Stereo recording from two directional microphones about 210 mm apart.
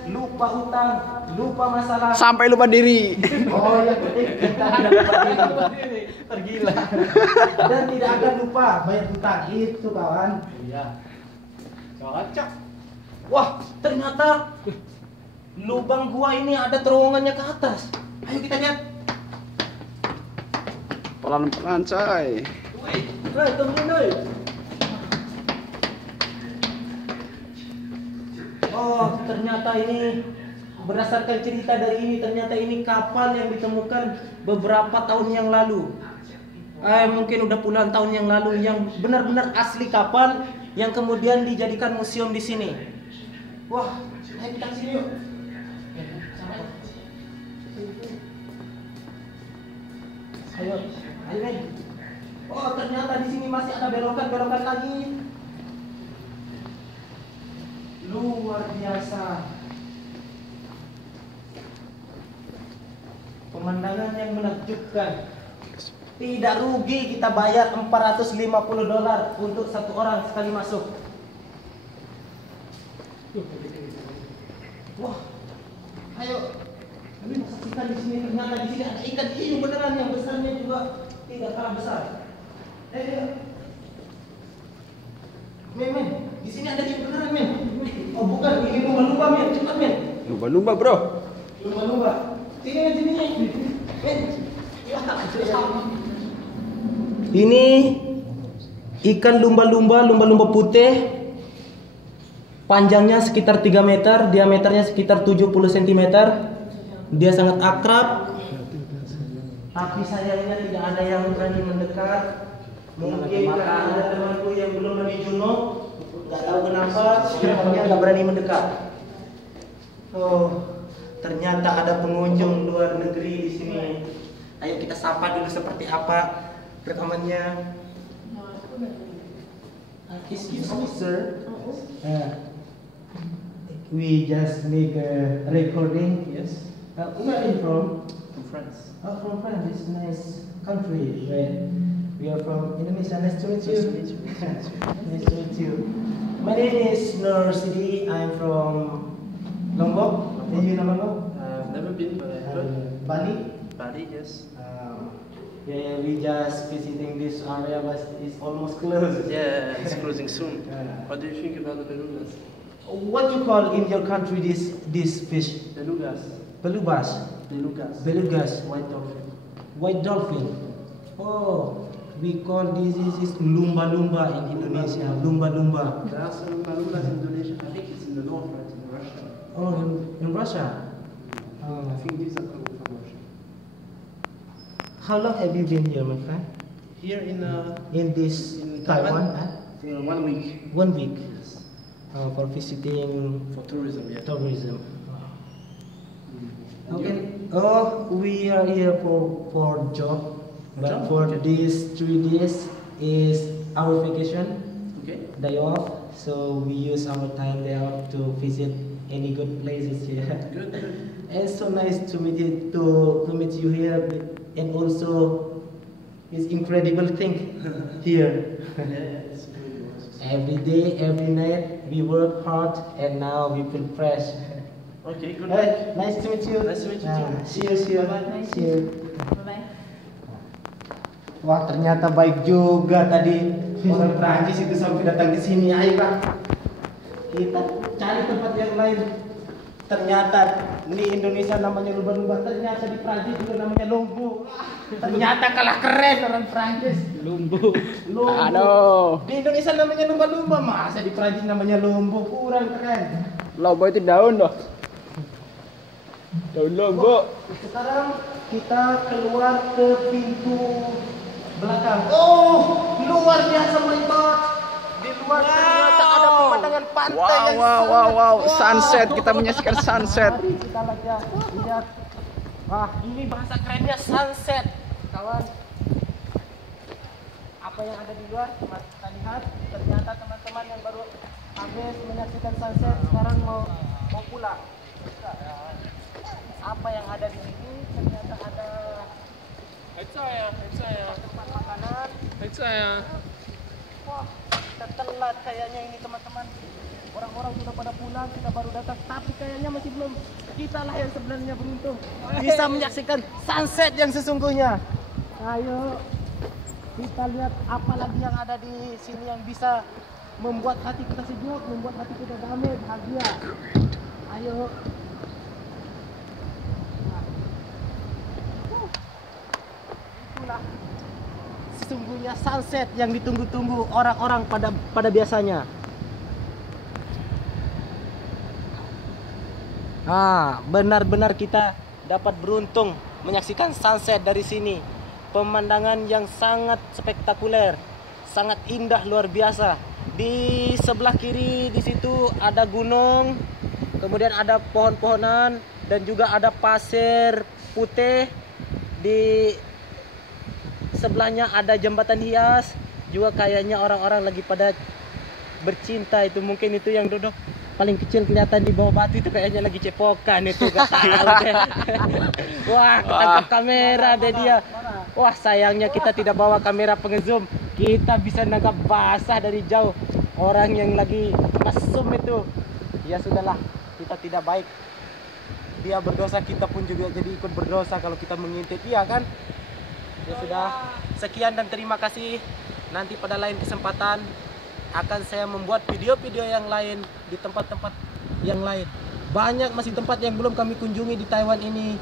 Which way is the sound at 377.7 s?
20° left (ahead or behind).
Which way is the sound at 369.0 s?
35° left (ahead or behind).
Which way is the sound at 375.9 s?
25° left (ahead or behind).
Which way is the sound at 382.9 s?
5° right (ahead or behind).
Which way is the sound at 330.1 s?
20° left (ahead or behind).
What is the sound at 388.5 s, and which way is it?
A man's voice, 20° right (ahead or behind).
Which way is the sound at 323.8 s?
5° left (ahead or behind).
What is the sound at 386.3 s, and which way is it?
A man's voice, 25° right (ahead or behind).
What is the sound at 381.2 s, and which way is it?
Speech, centre (ahead or behind).